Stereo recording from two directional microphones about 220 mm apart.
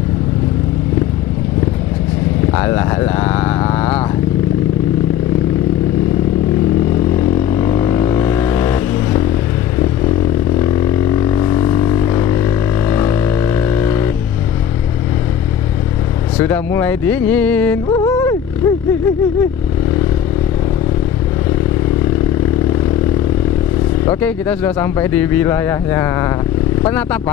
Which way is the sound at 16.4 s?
10° left (ahead or behind).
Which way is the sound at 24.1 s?
5° left (ahead or behind).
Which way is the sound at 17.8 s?
20° left (ahead or behind).